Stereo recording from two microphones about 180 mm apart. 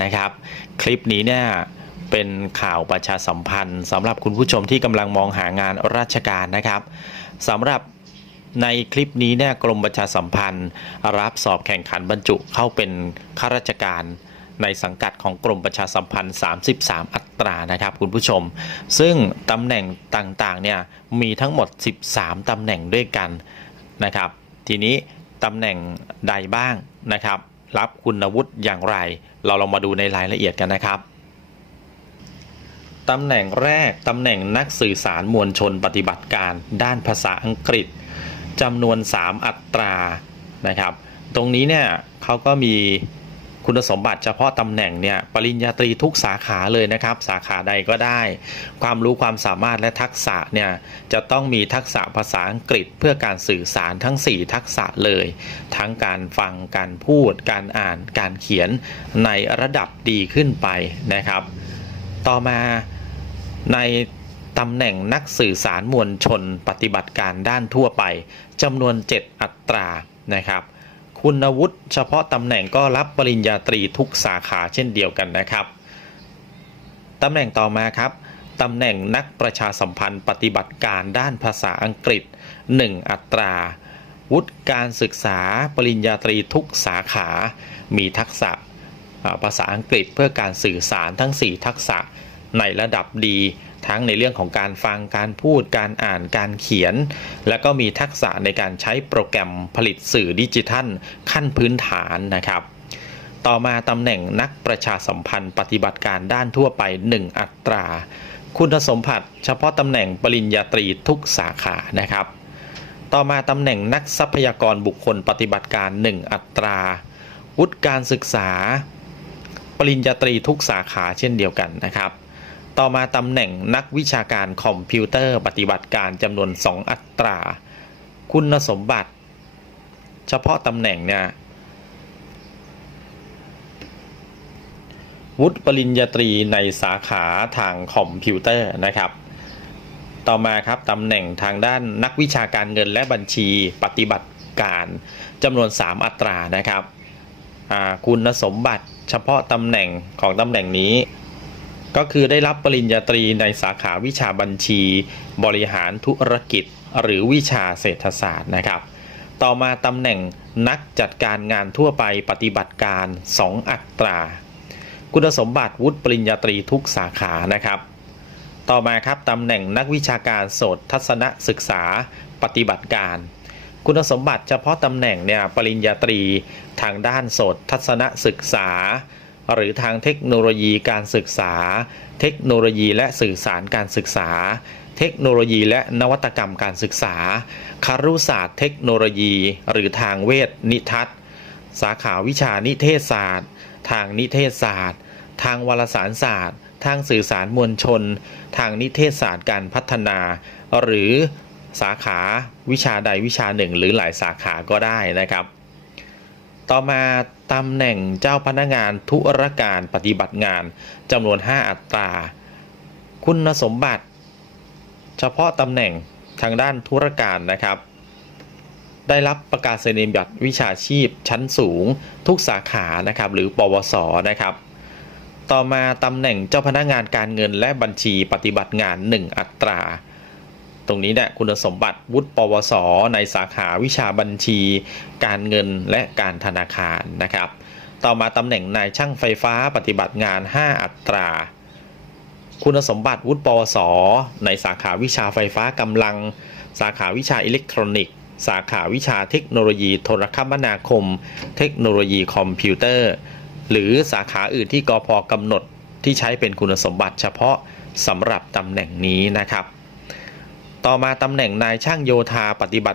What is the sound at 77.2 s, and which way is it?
A man's voice, 55° left (ahead or behind).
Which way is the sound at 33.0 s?
30° left (ahead or behind).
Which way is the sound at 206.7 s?
55° left (ahead or behind).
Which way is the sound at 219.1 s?
50° left (ahead or behind).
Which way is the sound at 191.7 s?
55° left (ahead or behind).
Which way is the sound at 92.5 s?
50° left (ahead or behind).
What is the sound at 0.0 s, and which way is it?
Speech, 35° left (ahead or behind).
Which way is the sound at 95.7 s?
50° left (ahead or behind).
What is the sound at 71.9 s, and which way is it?
A man's voice, 65° left (ahead or behind).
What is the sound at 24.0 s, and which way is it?
Speech, 40° left (ahead or behind).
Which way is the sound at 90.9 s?
35° left (ahead or behind).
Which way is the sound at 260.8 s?
60° left (ahead or behind).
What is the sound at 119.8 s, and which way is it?
Speech, 60° left (ahead or behind).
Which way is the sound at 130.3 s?
65° left (ahead or behind).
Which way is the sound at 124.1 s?
45° left (ahead or behind).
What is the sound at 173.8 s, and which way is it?
Speech, 55° left (ahead or behind).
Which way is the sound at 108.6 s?
65° left (ahead or behind).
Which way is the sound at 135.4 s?
45° left (ahead or behind).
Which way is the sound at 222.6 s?
45° left (ahead or behind).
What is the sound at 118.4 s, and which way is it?
Speech, 45° left (ahead or behind).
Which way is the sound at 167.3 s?
45° left (ahead or behind).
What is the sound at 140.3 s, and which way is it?
Speech, 45° left (ahead or behind).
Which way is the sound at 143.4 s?
50° left (ahead or behind).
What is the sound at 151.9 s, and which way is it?
A man's voice, 50° left (ahead or behind).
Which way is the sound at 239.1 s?
55° left (ahead or behind).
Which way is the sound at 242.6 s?
60° left (ahead or behind).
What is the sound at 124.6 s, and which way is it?
Speech, 65° left (ahead or behind).